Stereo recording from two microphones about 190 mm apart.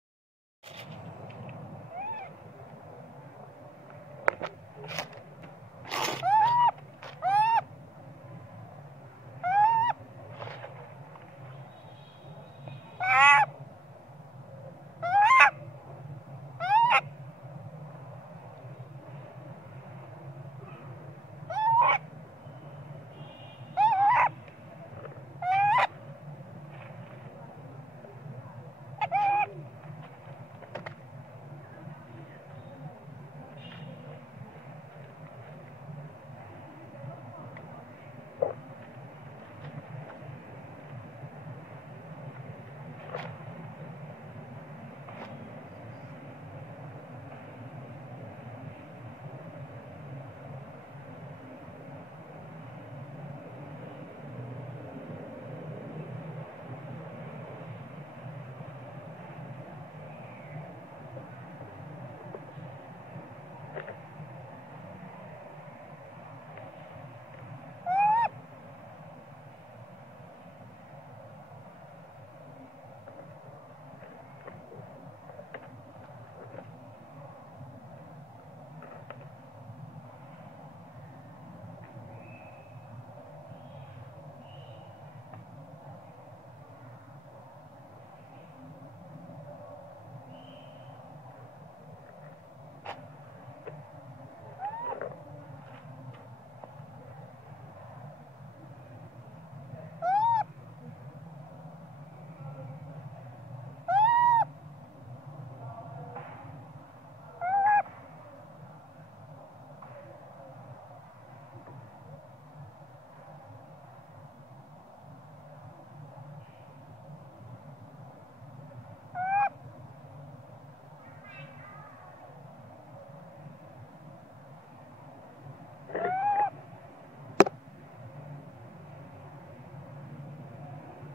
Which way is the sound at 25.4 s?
Centre (ahead or behind).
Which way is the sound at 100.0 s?
Centre (ahead or behind).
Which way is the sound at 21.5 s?
20° right (ahead or behind).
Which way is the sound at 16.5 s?
5° left (ahead or behind).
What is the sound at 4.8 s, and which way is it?
Printer, 15° left (ahead or behind).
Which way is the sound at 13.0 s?
5° left (ahead or behind).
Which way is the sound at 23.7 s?
5° right (ahead or behind).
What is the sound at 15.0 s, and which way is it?
Owl, 5° left (ahead or behind).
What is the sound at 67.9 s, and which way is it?
Owl, 10° left (ahead or behind).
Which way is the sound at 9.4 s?
5° left (ahead or behind).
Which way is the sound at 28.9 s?
Centre (ahead or behind).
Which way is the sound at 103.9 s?
5° right (ahead or behind).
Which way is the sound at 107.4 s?
5° right (ahead or behind).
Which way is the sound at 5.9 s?
5° left (ahead or behind).